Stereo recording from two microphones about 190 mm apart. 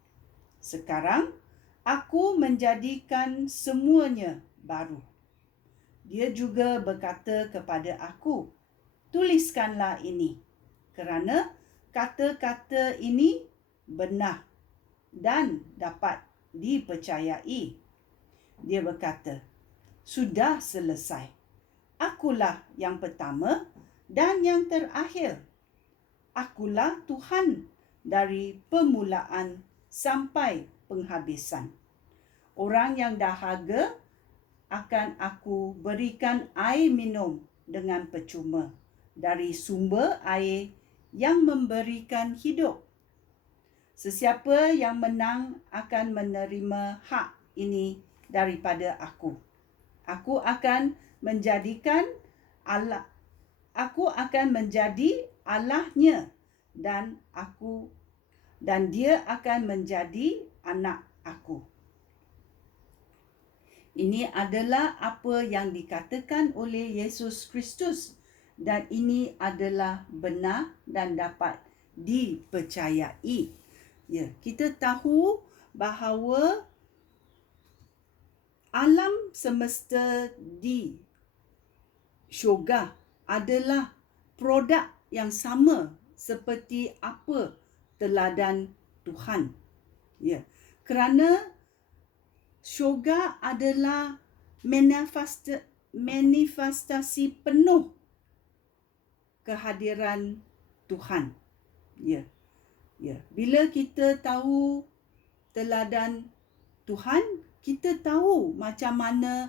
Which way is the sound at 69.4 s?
40° left (ahead or behind).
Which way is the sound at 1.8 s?
40° left (ahead or behind).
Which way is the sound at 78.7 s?
55° left (ahead or behind).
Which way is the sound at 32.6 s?
40° left (ahead or behind).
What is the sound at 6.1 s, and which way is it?
A woman's voice, 40° left (ahead or behind).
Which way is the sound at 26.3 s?
40° left (ahead or behind).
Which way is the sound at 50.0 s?
40° left (ahead or behind).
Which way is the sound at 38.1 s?
40° left (ahead or behind).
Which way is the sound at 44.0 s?
40° left (ahead or behind).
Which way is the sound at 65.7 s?
40° left (ahead or behind).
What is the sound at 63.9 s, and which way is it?
A woman's voice, 40° left (ahead or behind).